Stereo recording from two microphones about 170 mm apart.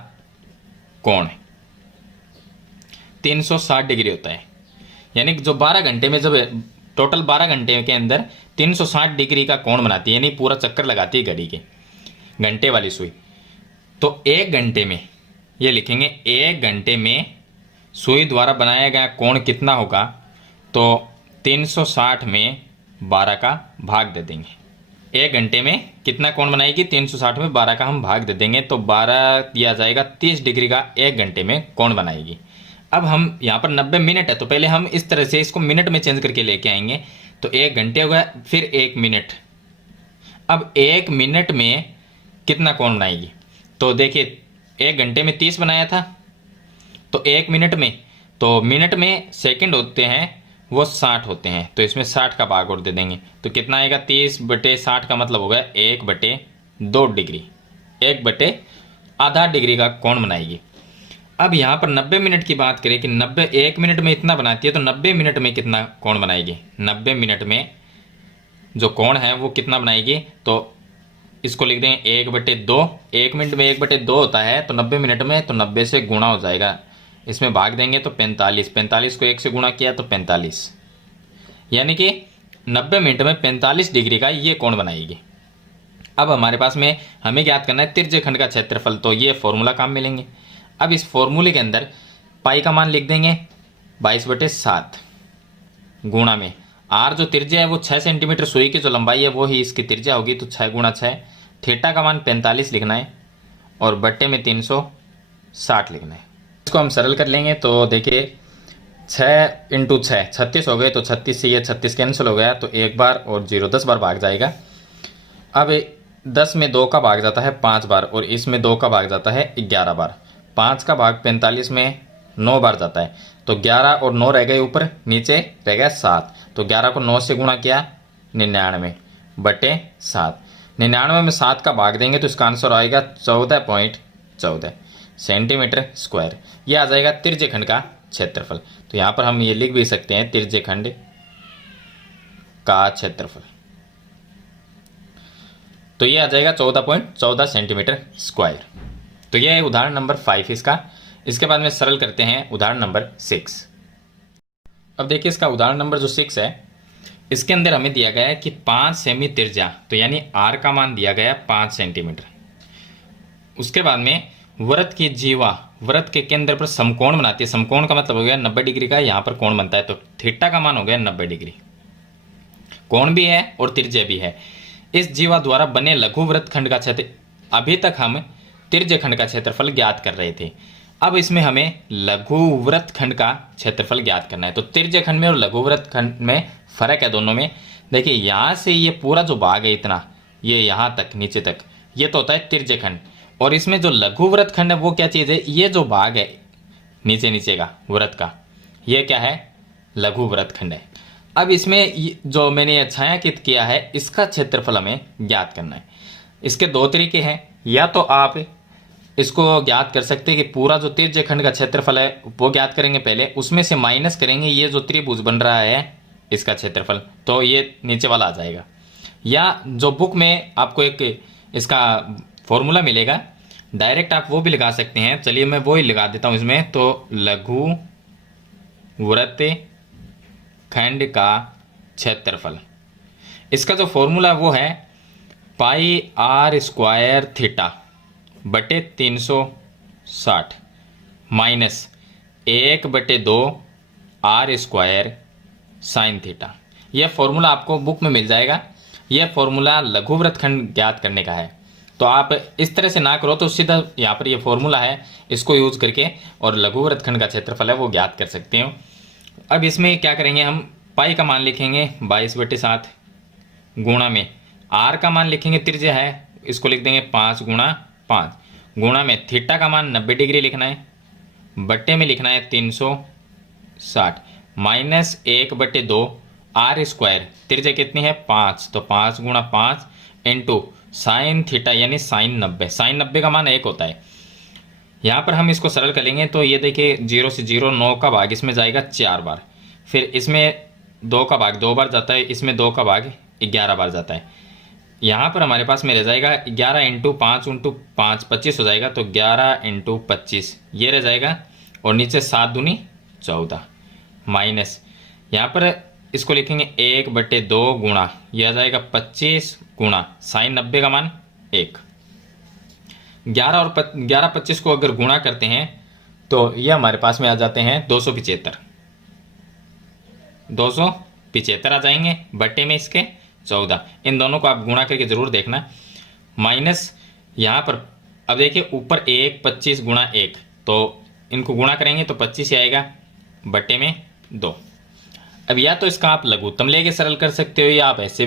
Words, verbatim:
कोण तीन सौ साठ डिग्री होता है, यानी जो बारह घंटे में जब टोटल बारह घंटे के अंदर तीन सौ साठ डिग्री का कोण बनाती है, यानी पूरा चक्कर लगाती है घड़ी के, घंटे वाली सुई। तो एक घंटे में ये लिखेंगे, एक घंटे में सुई द्वारा बनाया गया कोण कितना होगा, तो तीन सौ साठ में बारह का भाग दे देंगे। एक घंटे में कितना कोण बनाएगी, तीन सौ साठ में बारह का हम भाग दे देंगे, तो बारह दिया जाएगा, तीस डिग्री का एक घंटे में कोण बनाएगी। अब हम यहाँ पर नब्बे मिनट है, तो पहले हम इस तरह से इसको मिनट में चेंज करके लेके आएंगे। तो एक घंटे हो गया, फिर एक मिनट। अब एक मिनट में कितना कोण बनाएगी, तो देखिए एक घंटे में तीस बनाया था, तो एक मिनट में, तो मिनट में सेकंड होते हैं वो साठ होते हैं, तो इसमें साठ का भाग और दे देंगे। तो कितना आएगा, तीस बटे साठ का मतलब होगा एक बटे दो डिग्री, एक बटे आधा डिग्री का कोण बनाएगी। अब यहाँ पर नब्बे मिनट की बात करें कि नब्बे एक मिनट में इतना बनाती है, तो नब्बे मिनट में कितना कोण बनाएगी, नब्बे मिनट में जो कोण है वो कितना बनाएगी, तो इसको लिख देंगे एक बटे दो। एक मिनट में एक बटे दो होता है, तो नब्बे मिनट में तो नब्बे से गुणा हो जाएगा, इसमें भाग देंगे तो पैंतालीस, पैंतालीस को एक से गुणा किया तो पैंतालीस, यानी कि नब्बे मिनट में पैंतालीस डिग्री का ये कोण बनाएगी। अब हमारे पास में हमें ज्ञात करना है तिर्यक खंड का क्षेत्रफल, तो ये फॉर्मूला काम मिलेंगे। अब इस फॉर्मूले के अंदर पाई का मान लिख देंगे बाईस बटे सात गुणा में आर जो त्रिज्या है वो छः सेंटीमीटर, सुई की जो लंबाई है वो ही इसकी त्रिज्या होगी, तो छः गुणा छः, थीटा का मान पैंतालीस लिखना है और बट्टे में तीन सौ साठ लिखना है। इसको हम सरल कर लेंगे, तो देखिए छः इंटू छः छत्तीस हो गए, तो छत्तीस से ये छत्तीस कैंसिल हो गया, तो एक बार और जीरो दस बार भाग जाएगा। अब दस में दो का भाग जाता है पाँच बार, और इसमें दो का भाग जाता है ग्यारह बार। पाँच का भाग पैंतालीस में नौ बार जाता है, तो ग्यारह और नौ रह गए ऊपर, नीचे रह गया सात, तो ग्यारह को नौ से गुणा किया निन्यानवे बटे सात। निन्यानवे में सात का भाग देंगे तो इसका आंसर आएगा चौदह पॉइंट चौदह सेंटीमीटर स्क्वायर। ये आ जाएगा तिर्यक खंड का क्षेत्रफल। तो यहाँ पर हम ये लिख भी सकते हैं तिर्यक खंड का क्षेत्रफल, तो ये आ जाएगा चौदह पॉइंट चौदह सेंटीमीटर स्क्वायर। तो यह है उदाहरण नंबर फाइव इसका। इसके बाद में सरल करते हैं उदाहरण नंबर सिक्स। अब देखिए इसका उदाहरण नंबर जो सिक्स है, इसके अंदर हमें दिया गया है कि पाँच सेमी त्रिज्या, तो यानी आर का मान दिया गया पाँच सेंटीमीटर। उसके बाद में वृत्त की जीवा वृत्त के केंद्र पर समकोण बनाती है। समकोण का मतलब हो गया नब्बे डिग्री का, यहाँ पर कोण बनता है, तो थीटा का मान हो गया नब्बे डिग्री। कोण भी है और तिर्य्य भी है। इस जीवा द्वारा बने लघु वृत्तखंड का क्षेत्र, अभी तक हम तिर्य्य खंड का क्षेत्रफल ज्ञात कर रहे थे, अब इसमें हमें लघु वृत्तखंड का क्षेत्रफल ज्ञात करना है। तो तिर्य्य खंड में और लघु वृत्तखंड में फर्क है दोनों में। देखिए यहाँ से ये पूरा जो भाग है इतना, ये यहाँ तक नीचे तक, ये तो होता है तिर्य्य खंड, और इसमें जो लघु वृत्तखंड है वो क्या चीज़ है, ये जो भाग है नीचे नीचे का वृत्त का, ये क्या है, लघु वृत्तखंड है। अब इसमें जो मैंने छायांकित किया है इसका क्षेत्रफल हमें ज्ञात करना है। इसके दो तरीके हैं, या तो आप इसको ज्ञात कर सकते हैं कि पूरा जो तिर्य्य खंड का क्षेत्रफल है वो ज्ञात करेंगे पहले, उसमें से माइनस करेंगे ये जो त्रिभुज बन रहा है इसका क्षेत्रफल, तो ये नीचे वाला आ जाएगा। या जो बुक में आपको एक इसका फॉर्मूला मिलेगा, डायरेक्ट आप वो भी लगा सकते हैं। चलिए मैं वो ही लगा देता हूँ इसमें। तो लघु वृत्तखंड का क्षेत्रफल, इसका जो फॉर्मूला वो है पाई आर स्क्वायर थीटा बटे तीन सौ साठ माइनस एक बटे दो आर स्क्वायर साइन थीटा। यह फॉर्मूला आपको बुक में मिल जाएगा। यह फॉर्मूला लघु वृत्तखंड ज्ञात करने का है। तो आप इस तरह से ना करो तो सीधा यहाँ पर यह फॉर्मूला है, इसको यूज करके और लघु वृत्तखंड का क्षेत्रफल है वो ज्ञात कर सकते हो। अब इसमें क्या करेंगे, हम पाई का मान लिखेंगे बाईस बटे सात गुणा में आर का मान लिखेंगे, त्रिज्या है इसको लिख देंगे पाँच गुणा पाँच, गुणा में थीटा का मान नब्बे डिग्री लिखना है, बट्टे में लिखना है तीन सौ साठ माइनस एक बटे दो आर स्क्वायर, त्रिज्या कितनी है पाँच, तो पाँच गुणा पाँच इंटू साइन थीटा यानी साइन नब्बे, साइन नब्बे का मान एक होता है। यहाँ पर हम इसको सरल करेंगे तो ये देखिए जीरो से जीरो, नौ का भाग इसमें जाएगा चार बार, फिर इसमें दो का भाग दो बार जाता है, इसमें दो का भाग ग्यारह बार जाता है। यहाँ पर हमारे पास में रह जाएगा ग्यारह इंटू पाँच इंटू पाँच पच्चीस हो जाएगा, तो ग्यारह इंटू पच्चीस ये रह जाएगा, और नीचे सात दूनी चौदह माइनस यहाँ पर इसको लिखेंगे एक बटे दो गुणा, यह आ जाएगा पच्चीस गुणा साइन नब्बे का मान एक। ग्यारह और ग्यारह पच्चीस को अगर गुणा करते हैं तो ये हमारे पास में आ जाते हैं दो सौ पिचहत्तर, दो सौ पिचहत्तर आ जाएंगे, बट्टे में इसके चौदह, इन दोनों को आप गुणा करके जरूर देखना। माइनस यहाँ पर अब देखिए ऊपर एक पच्चीस गुणा एक, तो इनको गुणा करेंगे तो पच्चीस ही आएगा, बट्टे में दो। अब या तो इसका आप लघुत्तम लेके सरल कर सकते हो, या आप ऐसे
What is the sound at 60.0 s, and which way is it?
Speech, 50° right (ahead or behind).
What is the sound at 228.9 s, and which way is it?
Speech, 45° right (ahead or behind).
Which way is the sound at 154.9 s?
30° right (ahead or behind).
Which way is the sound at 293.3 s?
40° right (ahead or behind).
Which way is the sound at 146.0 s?
30° right (ahead or behind).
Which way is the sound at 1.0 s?
45° right (ahead or behind).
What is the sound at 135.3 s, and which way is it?
Speech, 25° right (ahead or behind).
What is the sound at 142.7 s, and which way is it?
Speech, 25° right (ahead or behind).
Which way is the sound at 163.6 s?
45° right (ahead or behind).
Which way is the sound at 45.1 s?
35° right (ahead or behind).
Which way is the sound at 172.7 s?
45° right (ahead or behind).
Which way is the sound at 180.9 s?
40° right (ahead or behind).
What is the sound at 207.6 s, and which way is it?
Speech, 15° right (ahead or behind).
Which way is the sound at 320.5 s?
40° right (ahead or behind).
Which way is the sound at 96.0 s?
25° right (ahead or behind).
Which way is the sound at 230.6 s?
45° right (ahead or behind).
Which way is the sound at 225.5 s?
45° right (ahead or behind).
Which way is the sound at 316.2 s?
20° right (ahead or behind).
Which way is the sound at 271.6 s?
40° right (ahead or behind).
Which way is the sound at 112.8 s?
20° right (ahead or behind).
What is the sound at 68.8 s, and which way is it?
A man's voice, 35° right (ahead or behind).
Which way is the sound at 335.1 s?
30° right (ahead or behind).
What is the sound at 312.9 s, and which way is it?
Speech, 40° right (ahead or behind).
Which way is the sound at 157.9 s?
30° right (ahead or behind).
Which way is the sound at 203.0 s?
30° right (ahead or behind).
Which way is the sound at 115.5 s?
25° right (ahead or behind).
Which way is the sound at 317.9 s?
45° right (ahead or behind).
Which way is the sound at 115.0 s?
30° right (ahead or behind).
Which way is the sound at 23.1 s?
35° right (ahead or behind).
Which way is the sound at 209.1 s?
25° right (ahead or behind).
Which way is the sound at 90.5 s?
30° right (ahead or behind).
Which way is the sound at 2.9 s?
45° right (ahead or behind).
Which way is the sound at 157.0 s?
40° right (ahead or behind).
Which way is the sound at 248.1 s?
30° right (ahead or behind).